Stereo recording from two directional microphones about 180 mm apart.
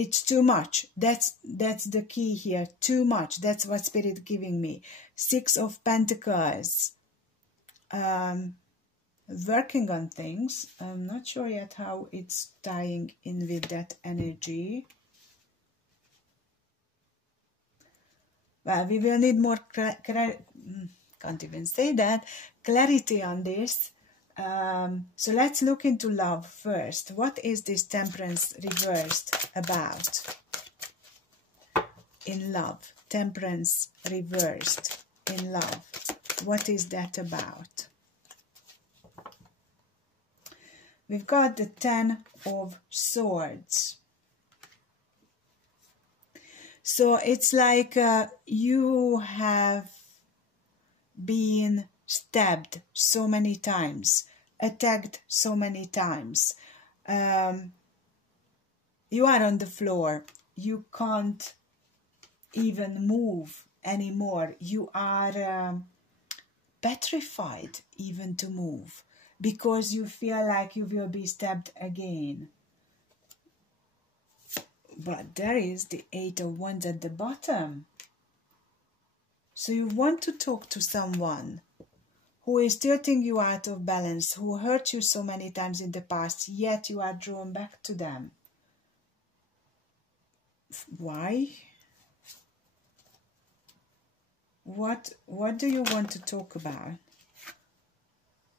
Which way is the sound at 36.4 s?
45° left (ahead or behind).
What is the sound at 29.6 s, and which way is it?
Speech, 45° left (ahead or behind).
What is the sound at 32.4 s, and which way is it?
Speech, 45° left (ahead or behind).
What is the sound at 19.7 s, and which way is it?
Speech, 45° left (ahead or behind).